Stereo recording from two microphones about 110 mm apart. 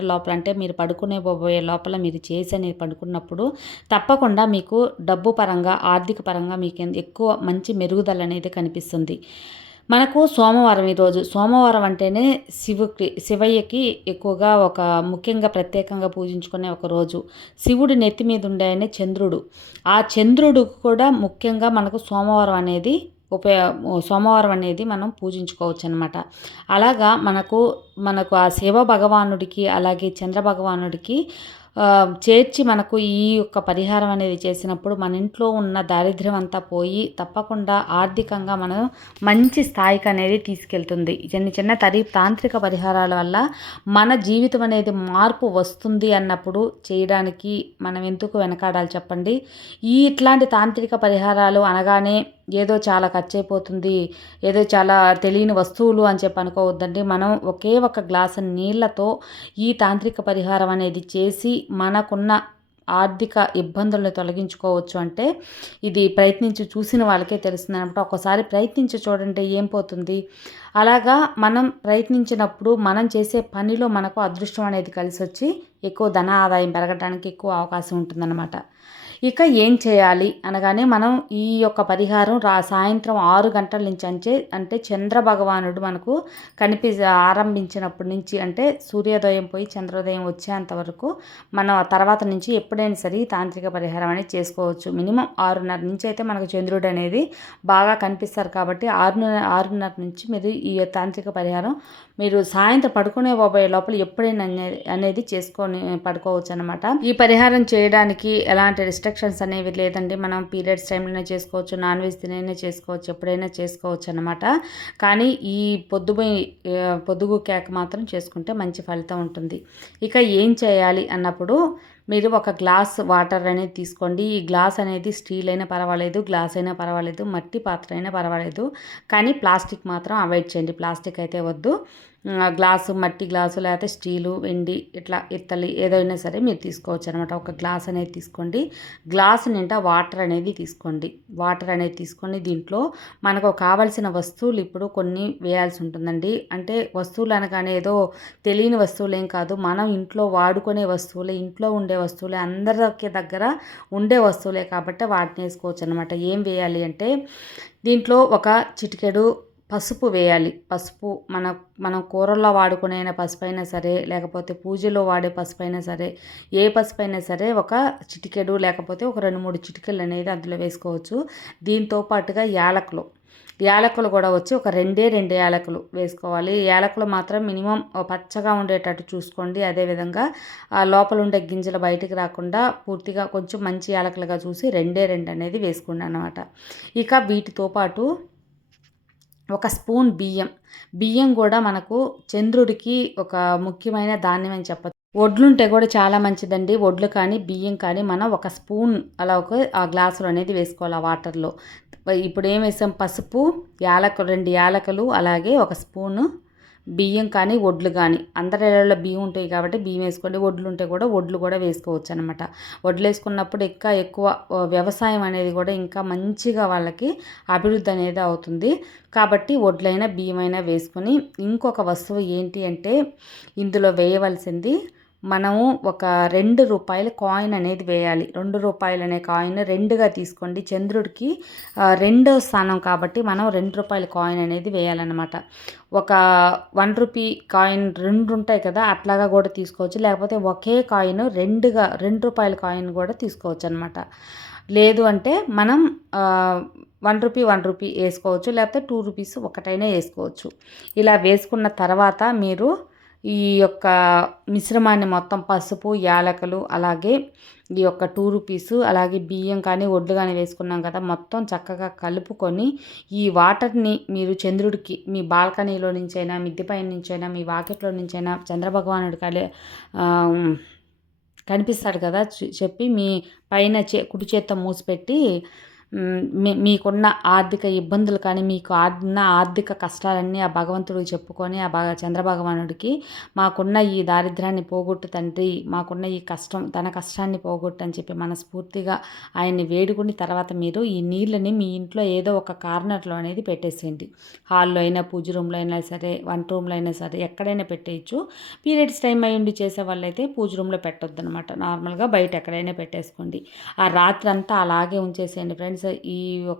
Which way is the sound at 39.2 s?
15° left (ahead or behind).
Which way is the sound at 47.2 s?
45° left (ahead or behind).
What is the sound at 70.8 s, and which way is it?
A woman's voice, 40° left (ahead or behind).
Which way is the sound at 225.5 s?
5° left (ahead or behind).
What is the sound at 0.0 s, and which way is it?
A woman's voice, 60° left (ahead or behind).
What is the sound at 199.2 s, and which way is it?
A woman's voice, 35° left (ahead or behind).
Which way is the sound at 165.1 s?
35° left (ahead or behind).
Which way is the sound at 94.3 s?
30° left (ahead or behind).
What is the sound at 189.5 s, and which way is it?
A woman's voice, 30° left (ahead or behind).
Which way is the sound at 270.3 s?
35° left (ahead or behind).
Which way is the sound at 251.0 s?
60° left (ahead or behind).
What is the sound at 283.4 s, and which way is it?
A woman's voice, 45° left (ahead or behind).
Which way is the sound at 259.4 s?
35° left (ahead or behind).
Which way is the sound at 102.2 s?
45° left (ahead or behind).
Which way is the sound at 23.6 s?
60° left (ahead or behind).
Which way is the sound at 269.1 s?
65° left (ahead or behind).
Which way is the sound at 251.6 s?
40° left (ahead or behind).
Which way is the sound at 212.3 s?
35° left (ahead or behind).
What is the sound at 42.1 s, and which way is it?
A woman's voice, 35° left (ahead or behind).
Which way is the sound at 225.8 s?
30° left (ahead or behind).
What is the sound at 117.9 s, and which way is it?
A woman's voice, 40° left (ahead or behind).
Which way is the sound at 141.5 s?
35° left (ahead or behind).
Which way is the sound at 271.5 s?
45° left (ahead or behind).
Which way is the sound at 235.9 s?
35° left (ahead or behind).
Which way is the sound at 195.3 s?
50° left (ahead or behind).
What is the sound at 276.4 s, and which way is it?
A woman's voice, 45° left (ahead or behind).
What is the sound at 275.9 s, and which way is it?
Speech, 20° left (ahead or behind).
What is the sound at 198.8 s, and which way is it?
Speech, 20° left (ahead or behind).